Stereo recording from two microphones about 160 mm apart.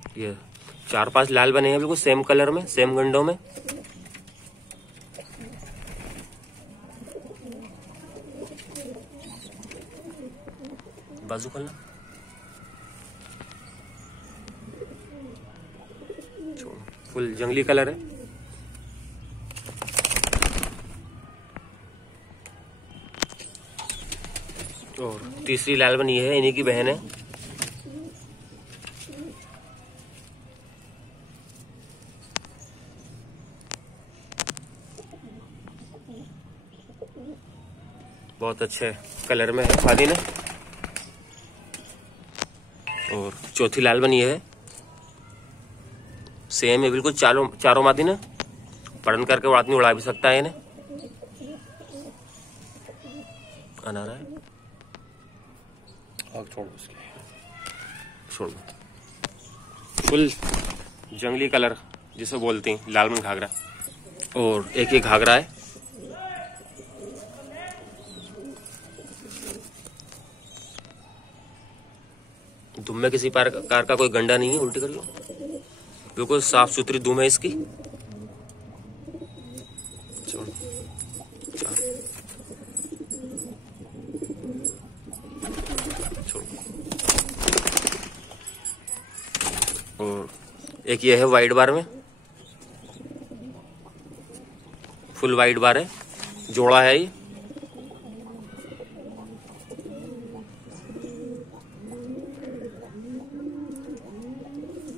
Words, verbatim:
ये चार पांच लाल बने हैं बिल्कुल सेम कलर में, सेम गंडों में। बाजू खोलना, फुल जंगली कलर है। और तीसरी लाल बनी है, इन्हीं की बहन है। बहुत अच्छे कलर में है खादी ने। और चौथी लाल बनी है, सेम है बिल्कुल चारों चारों मादी ने। पड़न करके आदमी उड़ा भी सकता है इन्हें। अनारा है, आग छोड़ो उसके, छोड़ो। फुल जंगली कलर जिसे बोलती हैं, लाल में घाघरा। और एक ही घाघरा है। दुम में किसी प्रकार का कोई गंडा नहीं है। उल्टी कर लो, बिल्कुल साफ सुथरी दुम है इसकी। छोड़ो, छोड़ो। और एक ये है वाइट बार में, फुल वाइट बार है, जोड़ा है ये।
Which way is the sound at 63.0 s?
Centre (ahead or behind).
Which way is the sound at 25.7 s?
10° right (ahead or behind).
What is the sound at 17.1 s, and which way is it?
Speech, 5° right (ahead or behind).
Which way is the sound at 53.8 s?
5° left (ahead or behind).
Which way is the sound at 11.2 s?
5° right (ahead or behind).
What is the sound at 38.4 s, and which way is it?
Speech, 10° right (ahead or behind).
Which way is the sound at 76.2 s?
Centre (ahead or behind).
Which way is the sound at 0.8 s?
15° right (ahead or behind).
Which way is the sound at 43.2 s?
Centre (ahead or behind).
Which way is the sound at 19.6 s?
25° right (ahead or behind).